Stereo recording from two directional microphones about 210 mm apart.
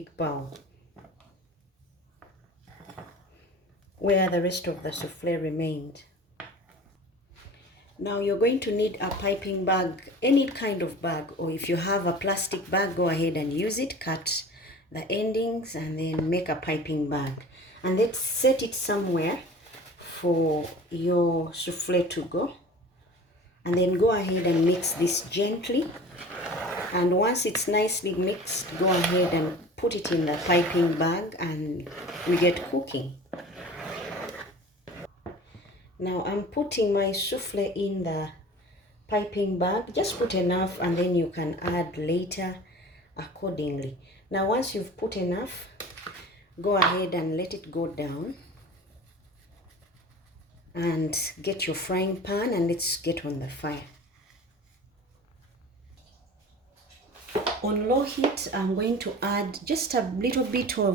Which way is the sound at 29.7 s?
55° left (ahead or behind).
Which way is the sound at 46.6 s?
50° left (ahead or behind).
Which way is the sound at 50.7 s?
50° left (ahead or behind).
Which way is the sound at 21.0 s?
50° left (ahead or behind).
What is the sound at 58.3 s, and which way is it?
Speech, 50° right (ahead or behind).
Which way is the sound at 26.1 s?
5° right (ahead or behind).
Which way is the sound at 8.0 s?
55° left (ahead or behind).